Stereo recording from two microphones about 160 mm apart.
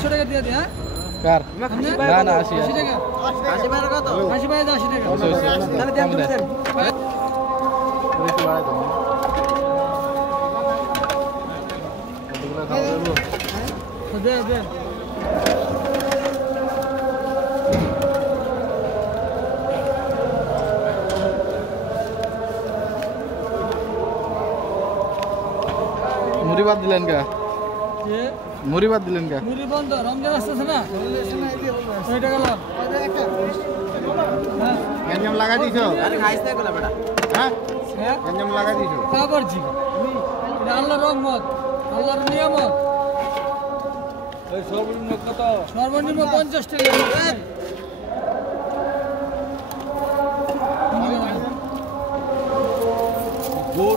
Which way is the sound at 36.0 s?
25° right (ahead or behind).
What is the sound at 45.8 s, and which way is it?
Speech, 45° right (ahead or behind).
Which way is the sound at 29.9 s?
45° right (ahead or behind).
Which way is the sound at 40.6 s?
40° right (ahead or behind).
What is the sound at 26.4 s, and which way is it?
A man's voice, 20° right (ahead or behind).